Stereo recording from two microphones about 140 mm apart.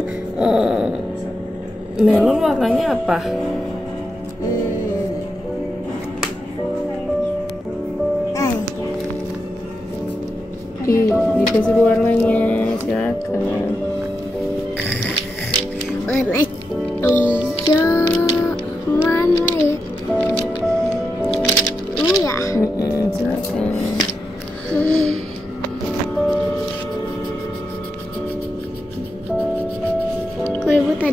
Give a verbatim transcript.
uh, melon warnanya apa? Di, dikasih warnanya, silakan. Warna hijau mana ya? Ini ya? Mm-mm, silakan. Hmm. Kue buta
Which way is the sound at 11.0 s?
20° left (ahead or behind).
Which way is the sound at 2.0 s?
5° right (ahead or behind).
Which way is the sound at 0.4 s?
5° right (ahead or behind).